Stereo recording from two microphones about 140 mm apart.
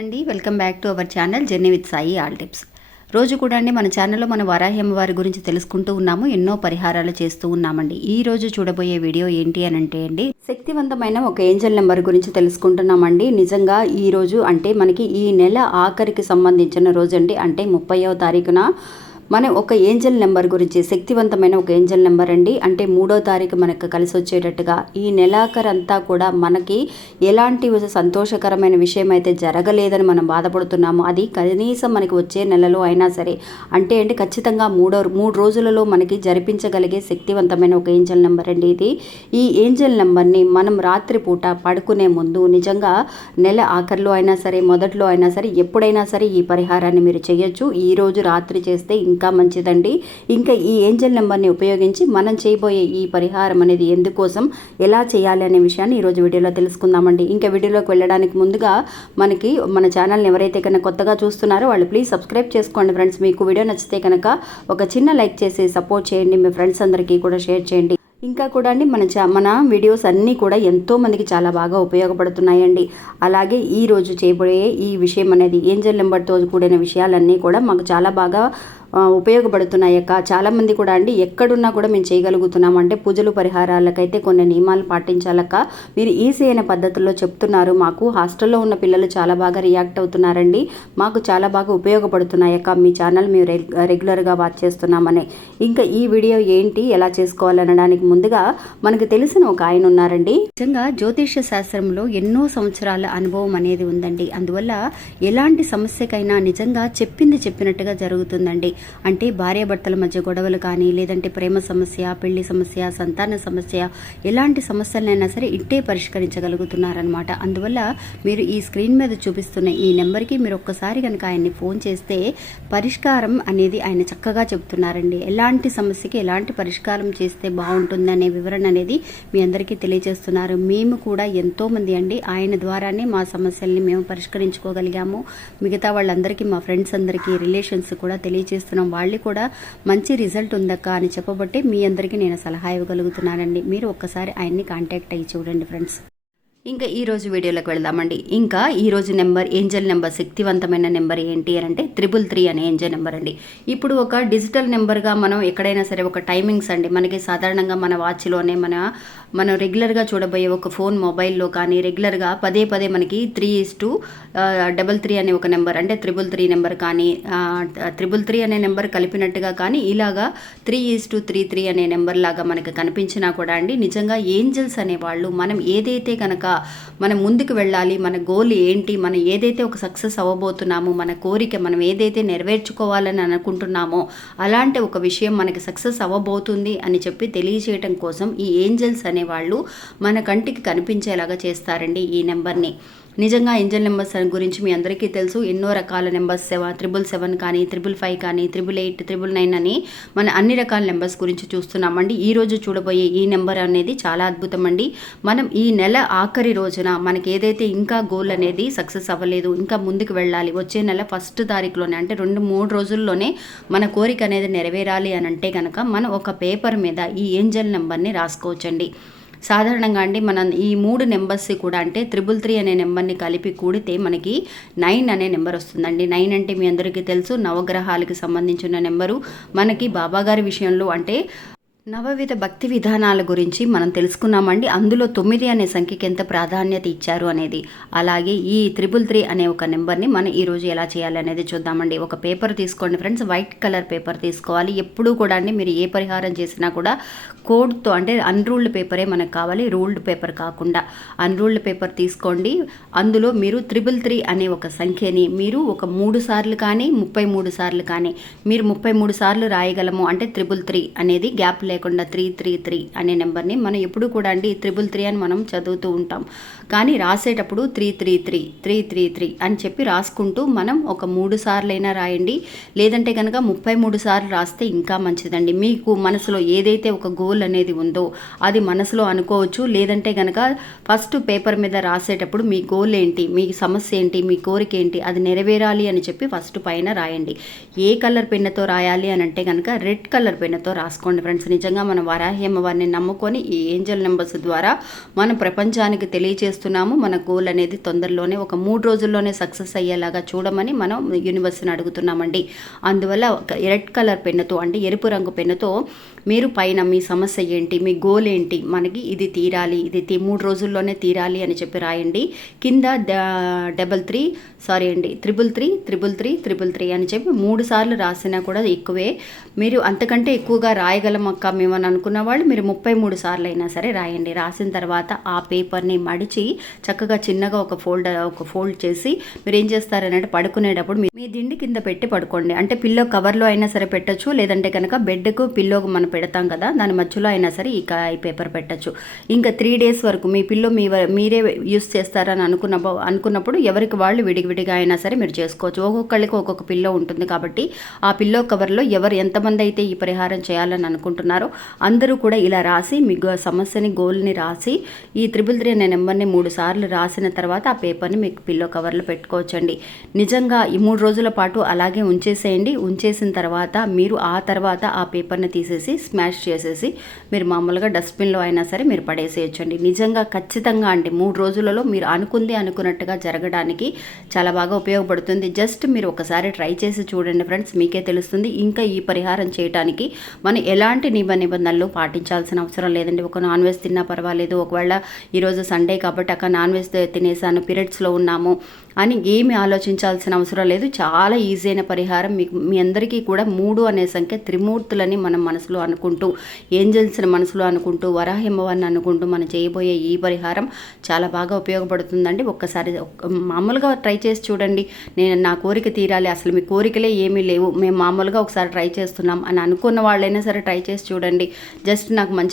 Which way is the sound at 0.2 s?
20° left (ahead or behind).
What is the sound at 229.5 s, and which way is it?
Speech, 5° left (ahead or behind).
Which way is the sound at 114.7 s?
15° left (ahead or behind).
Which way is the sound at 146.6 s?
5° left (ahead or behind).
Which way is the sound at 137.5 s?
15° left (ahead or behind).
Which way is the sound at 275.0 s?
5° left (ahead or behind).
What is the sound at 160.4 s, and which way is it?
A woman's voice, 10° left (ahead or behind).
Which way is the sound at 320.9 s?
5° left (ahead or behind).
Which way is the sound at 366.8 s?
10° left (ahead or behind).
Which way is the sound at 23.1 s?
Centre (ahead or behind).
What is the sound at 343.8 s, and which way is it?
A woman's voice, 10° left (ahead or behind).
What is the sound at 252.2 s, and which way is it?
A woman's voice, 10° left (ahead or behind).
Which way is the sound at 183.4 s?
5° left (ahead or behind).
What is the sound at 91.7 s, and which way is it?
A woman's voice, 10° left (ahead or behind).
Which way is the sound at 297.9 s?
5° left (ahead or behind).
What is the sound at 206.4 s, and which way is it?
Speech, 5° left (ahead or behind).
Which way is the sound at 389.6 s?
5° left (ahead or behind).